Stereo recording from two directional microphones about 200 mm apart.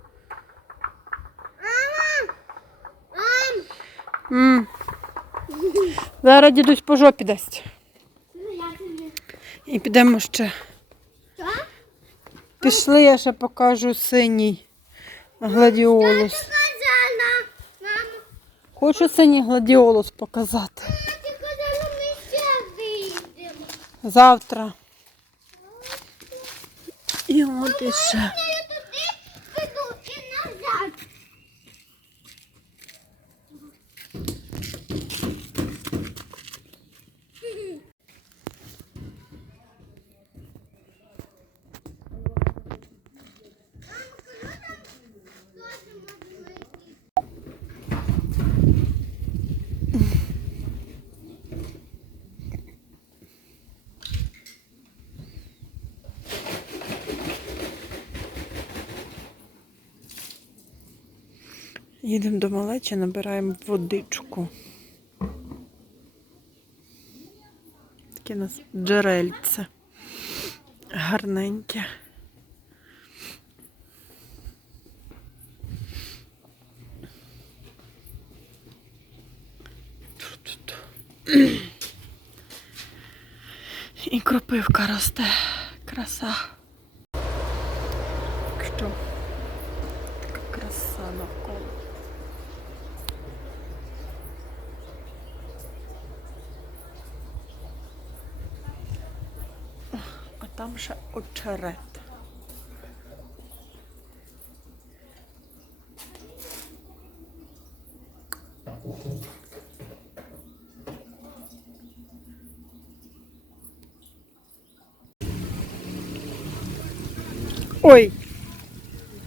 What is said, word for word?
М. Зараз дідусь по жопі дасть. І підемо ще. Пішли, я ще покажу синій гладіолус. Хочу синій гладіолус показати. Завтра. І от іще. Їдемо до малечі, набираємо водичку. Таке у нас джерельце. Гарненьке. І кропивка росте. Краса. Що? Така краса навколо. А там ще очерет. Ой!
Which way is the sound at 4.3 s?
5° right (ahead or behind).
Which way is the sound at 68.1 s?
10° left (ahead or behind).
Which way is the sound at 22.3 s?
45° left (ahead or behind).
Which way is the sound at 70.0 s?
5° right (ahead or behind).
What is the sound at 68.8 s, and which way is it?
A woman's voice, 5° left (ahead or behind).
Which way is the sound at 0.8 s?
55° right (ahead or behind).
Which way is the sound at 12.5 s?
15° left (ahead or behind).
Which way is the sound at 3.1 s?
55° right (ahead or behind).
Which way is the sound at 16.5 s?
65° right (ahead or behind).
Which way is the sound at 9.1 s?
Centre (ahead or behind).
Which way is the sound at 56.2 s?
50° left (ahead or behind).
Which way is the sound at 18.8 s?
30° left (ahead or behind).